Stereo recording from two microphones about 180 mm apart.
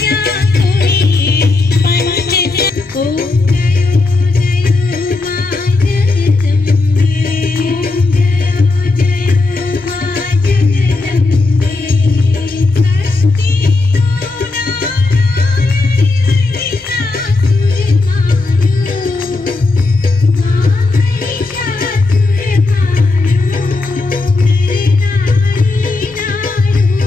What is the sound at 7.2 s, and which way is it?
Music, 55° left (ahead or behind).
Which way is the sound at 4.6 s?
55° left (ahead or behind).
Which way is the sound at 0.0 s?
60° left (ahead or behind).